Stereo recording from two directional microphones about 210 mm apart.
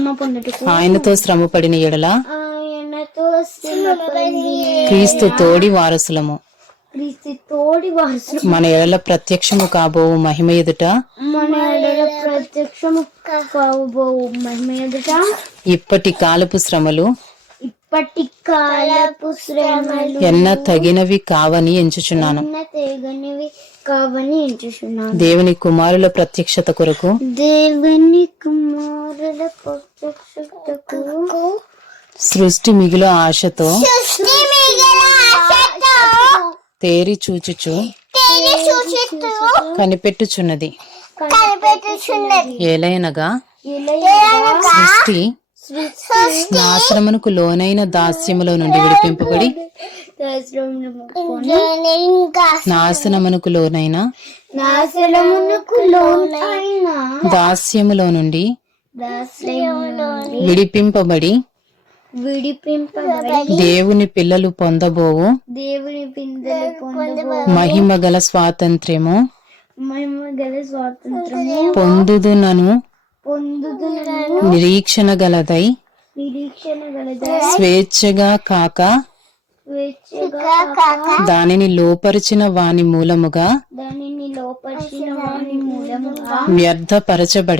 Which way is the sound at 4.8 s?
30° left (ahead or behind).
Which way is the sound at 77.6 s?
45° left (ahead or behind).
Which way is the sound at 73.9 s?
20° left (ahead or behind).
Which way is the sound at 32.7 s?
35° left (ahead or behind).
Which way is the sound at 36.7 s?
40° left (ahead or behind).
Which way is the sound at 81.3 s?
40° left (ahead or behind).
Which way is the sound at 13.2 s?
30° left (ahead or behind).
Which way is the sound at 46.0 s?
Centre (ahead or behind).